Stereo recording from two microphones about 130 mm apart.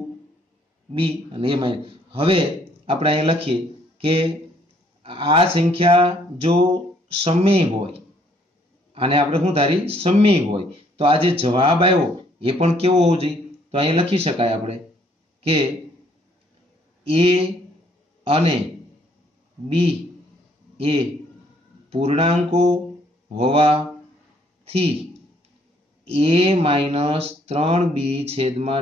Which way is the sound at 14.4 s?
50° right (ahead or behind).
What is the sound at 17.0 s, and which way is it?
A man's voice, 50° right (ahead or behind).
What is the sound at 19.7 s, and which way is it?
A man's voice, 50° right (ahead or behind).